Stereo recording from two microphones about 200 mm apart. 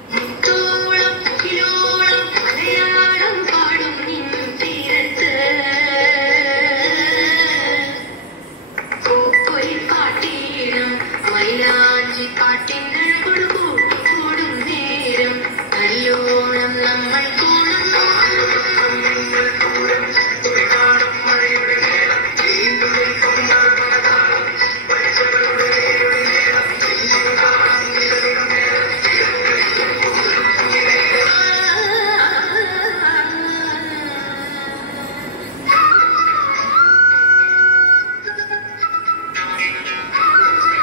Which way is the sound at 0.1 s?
70° left (ahead or behind).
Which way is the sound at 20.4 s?
70° left (ahead or behind).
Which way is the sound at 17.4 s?
70° left (ahead or behind).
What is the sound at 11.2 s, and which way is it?
Music, 70° left (ahead or behind).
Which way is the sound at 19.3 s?
70° left (ahead or behind).